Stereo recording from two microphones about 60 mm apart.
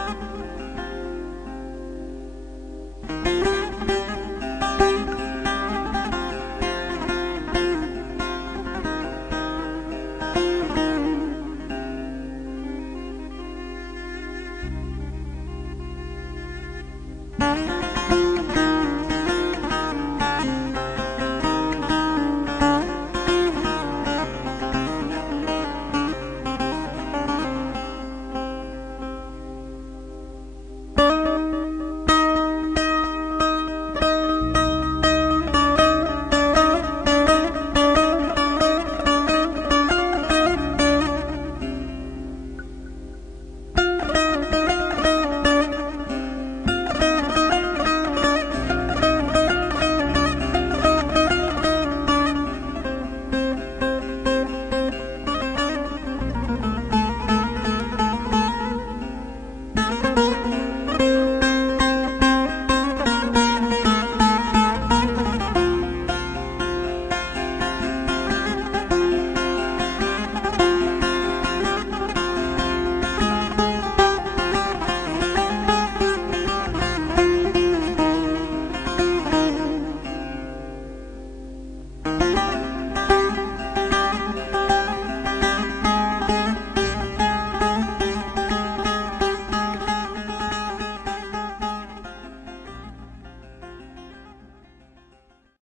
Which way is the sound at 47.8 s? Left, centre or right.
Right.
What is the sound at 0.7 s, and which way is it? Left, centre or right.
Music, right.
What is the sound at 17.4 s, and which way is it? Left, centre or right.
Music, right.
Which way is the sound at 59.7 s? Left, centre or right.
Right.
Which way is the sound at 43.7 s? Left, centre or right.
Right.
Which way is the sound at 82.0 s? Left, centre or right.
Right.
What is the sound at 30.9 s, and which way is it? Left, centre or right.
Music, right.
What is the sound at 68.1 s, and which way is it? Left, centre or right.
Music, right.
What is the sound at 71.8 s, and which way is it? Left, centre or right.
Music, right.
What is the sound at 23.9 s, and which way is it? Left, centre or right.
Music, right.